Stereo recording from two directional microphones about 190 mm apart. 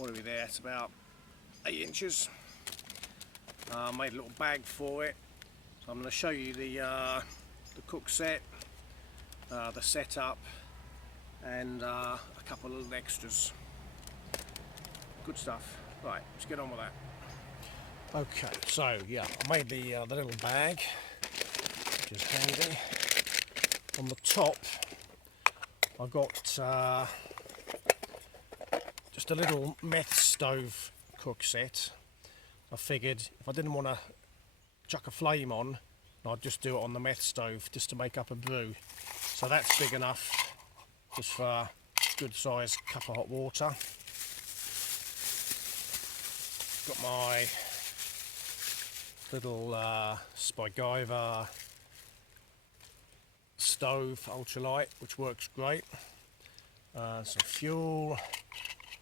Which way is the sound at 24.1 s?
25° left (ahead or behind).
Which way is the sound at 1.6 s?
10° left (ahead or behind).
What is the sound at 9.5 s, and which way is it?
Speech, 10° left (ahead or behind).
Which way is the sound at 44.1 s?
15° left (ahead or behind).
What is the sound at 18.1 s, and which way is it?
Speech, 25° left (ahead or behind).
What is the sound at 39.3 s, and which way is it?
Speech, 25° left (ahead or behind).